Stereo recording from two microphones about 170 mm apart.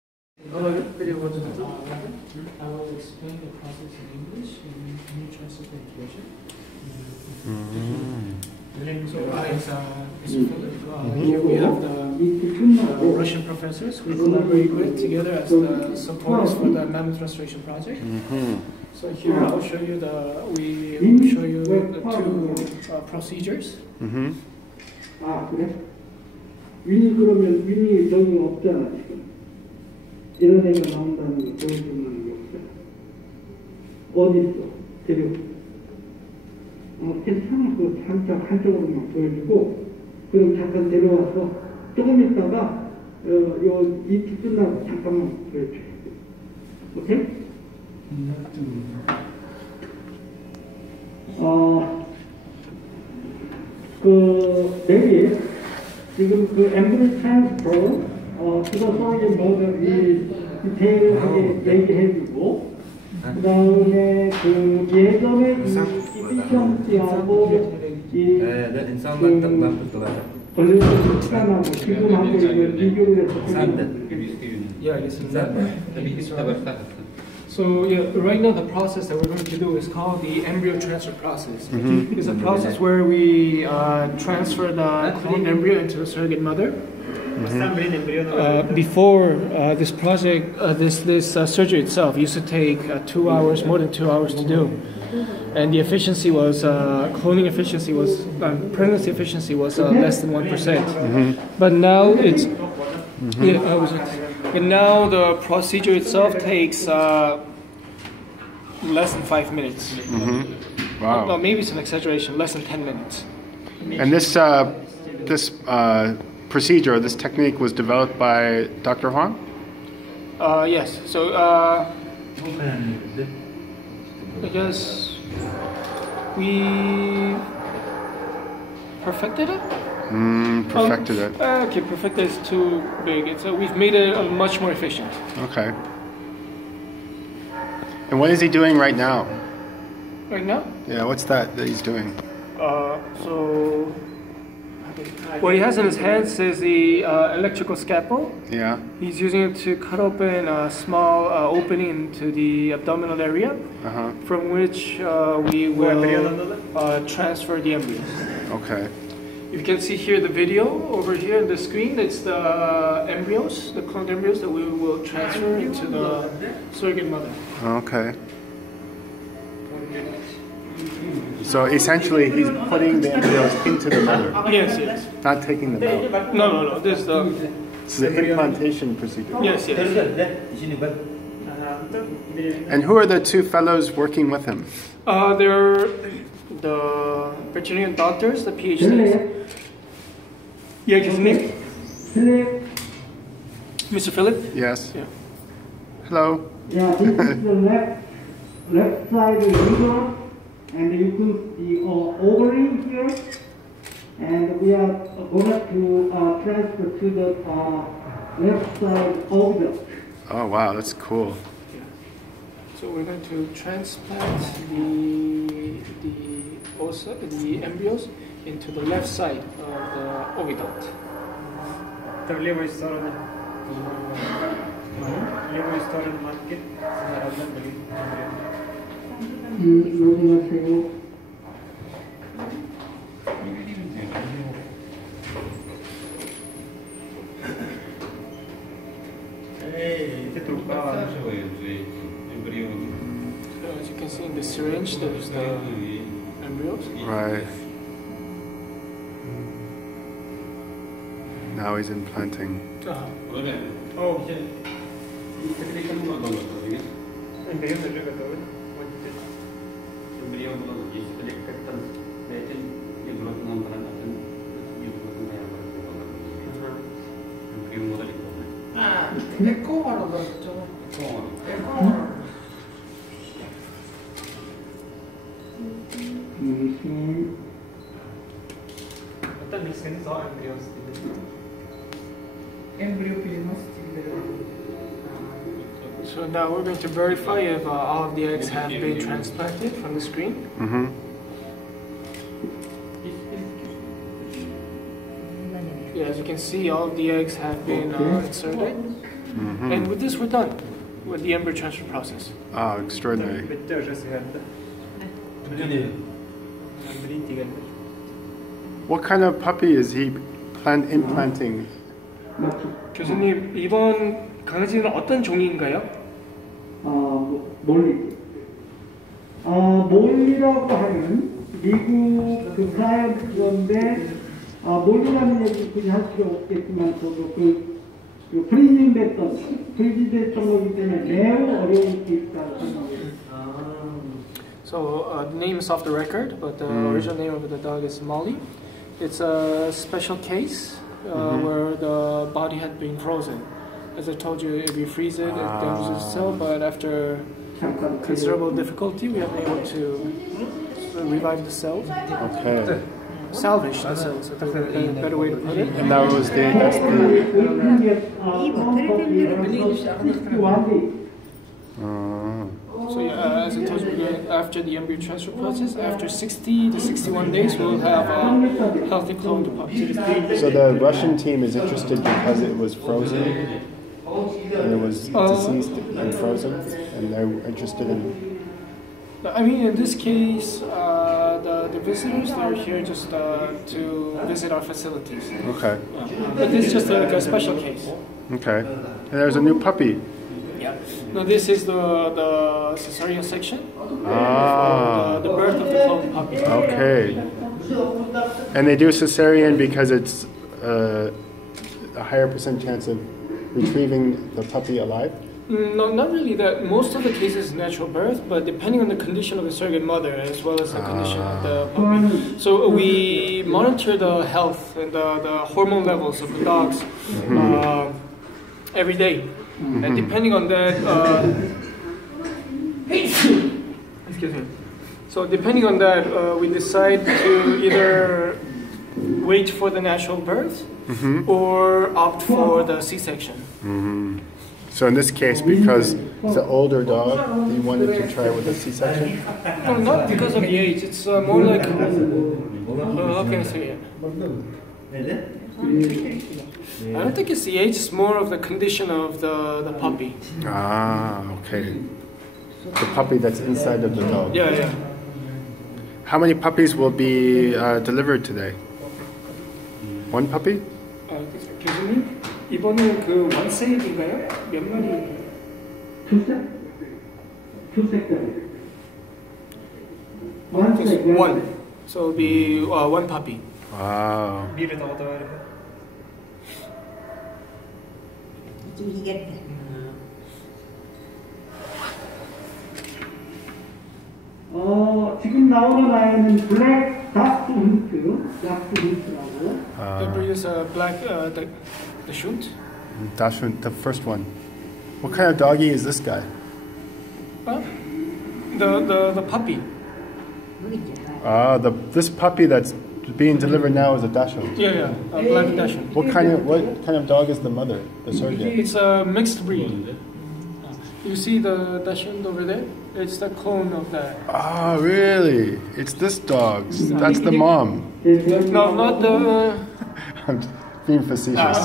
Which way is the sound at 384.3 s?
40° left (ahead or behind).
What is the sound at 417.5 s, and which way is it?
Mantra, 40° left (ahead or behind).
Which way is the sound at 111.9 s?
30° left (ahead or behind).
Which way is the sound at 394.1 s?
10° left (ahead or behind).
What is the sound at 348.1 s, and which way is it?
A man's voice, 15° left (ahead or behind).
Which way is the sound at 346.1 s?
30° left (ahead or behind).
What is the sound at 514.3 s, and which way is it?
A man's voice, 10° left (ahead or behind).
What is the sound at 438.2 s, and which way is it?
A man's voice, 20° left (ahead or behind).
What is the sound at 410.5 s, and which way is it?
Music, 5° left (ahead or behind).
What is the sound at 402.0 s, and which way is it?
Speech, 20° left (ahead or behind).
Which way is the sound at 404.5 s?
20° left (ahead or behind).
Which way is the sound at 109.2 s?
35° left (ahead or behind).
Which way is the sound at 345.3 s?
20° right (ahead or behind).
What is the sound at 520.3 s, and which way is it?
A man's voice, 15° left (ahead or behind).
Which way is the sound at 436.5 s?
25° left (ahead or behind).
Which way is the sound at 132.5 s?
45° left (ahead or behind).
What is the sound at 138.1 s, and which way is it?
Speech, centre (ahead or behind).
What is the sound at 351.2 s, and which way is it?
A man's voice, 15° left (ahead or behind).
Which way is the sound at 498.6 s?
30° left (ahead or behind).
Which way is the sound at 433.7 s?
10° left (ahead or behind).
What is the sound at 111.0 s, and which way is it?
Speech, 5° right (ahead or behind).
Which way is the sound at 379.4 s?
45° left (ahead or behind).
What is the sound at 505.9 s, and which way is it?
A man's voice, 15° left (ahead or behind).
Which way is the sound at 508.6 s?
40° left (ahead or behind).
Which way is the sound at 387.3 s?
35° left (ahead or behind).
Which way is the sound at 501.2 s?
10° left (ahead or behind).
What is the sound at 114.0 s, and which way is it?
Speech, centre (ahead or behind).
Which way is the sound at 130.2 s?
Centre (ahead or behind).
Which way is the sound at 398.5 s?
5° left (ahead or behind).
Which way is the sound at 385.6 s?
15° left (ahead or behind).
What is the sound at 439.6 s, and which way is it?
Speech, 40° left (ahead or behind).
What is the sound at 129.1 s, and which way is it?
Speech, 35° left (ahead or behind).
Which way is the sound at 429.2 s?
35° left (ahead or behind).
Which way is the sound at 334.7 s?
20° left (ahead or behind).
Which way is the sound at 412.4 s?
40° left (ahead or behind).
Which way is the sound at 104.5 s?
50° left (ahead or behind).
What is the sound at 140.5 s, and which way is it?
Speech, 15° left (ahead or behind).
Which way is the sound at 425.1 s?
25° left (ahead or behind).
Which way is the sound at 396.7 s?
10° left (ahead or behind).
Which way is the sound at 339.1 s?
20° left (ahead or behind).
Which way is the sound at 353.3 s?
20° left (ahead or behind).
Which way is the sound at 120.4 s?
25° left (ahead or behind).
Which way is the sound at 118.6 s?
Centre (ahead or behind).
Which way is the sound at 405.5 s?
40° left (ahead or behind).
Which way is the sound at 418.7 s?
35° left (ahead or behind).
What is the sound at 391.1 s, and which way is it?
Speech, 40° left (ahead or behind).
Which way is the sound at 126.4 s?
35° left (ahead or behind).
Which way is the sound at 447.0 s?
35° left (ahead or behind).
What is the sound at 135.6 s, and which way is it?
Speech, 5° right (ahead or behind).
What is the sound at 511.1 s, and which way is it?
A man's voice, 25° left (ahead or behind).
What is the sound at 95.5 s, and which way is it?
A man's voice, 5° left (ahead or behind).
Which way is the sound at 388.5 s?
10° left (ahead or behind).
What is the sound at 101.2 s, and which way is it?
A man's voice, 15° left (ahead or behind).